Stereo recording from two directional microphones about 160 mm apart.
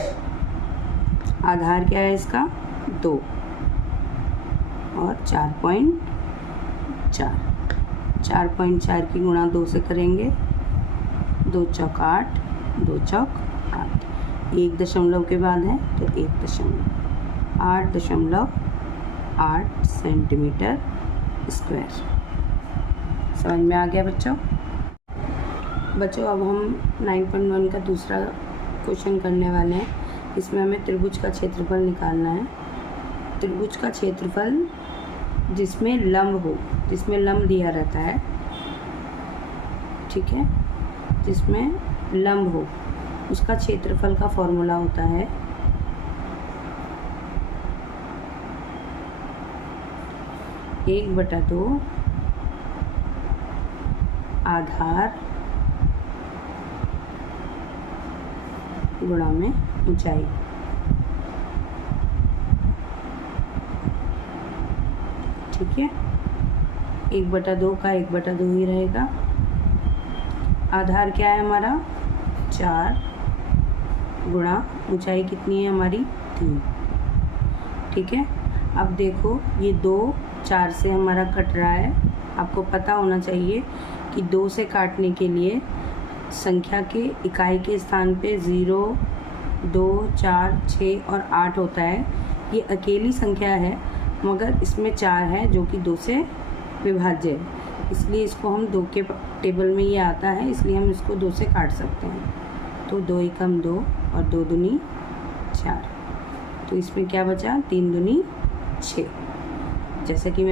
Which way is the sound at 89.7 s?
30° left (ahead or behind).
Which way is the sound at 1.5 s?
30° left (ahead or behind).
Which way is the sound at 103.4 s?
30° left (ahead or behind).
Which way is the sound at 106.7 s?
35° left (ahead or behind).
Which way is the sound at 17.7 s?
30° left (ahead or behind).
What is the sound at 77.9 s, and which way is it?
A woman's voice, 30° left (ahead or behind).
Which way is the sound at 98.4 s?
30° left (ahead or behind).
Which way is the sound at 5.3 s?
35° left (ahead or behind).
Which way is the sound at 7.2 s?
25° left (ahead or behind).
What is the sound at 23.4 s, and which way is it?
Speech, 25° left (ahead or behind).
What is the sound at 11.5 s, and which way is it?
Speech, 30° left (ahead or behind).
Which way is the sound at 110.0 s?
30° left (ahead or behind).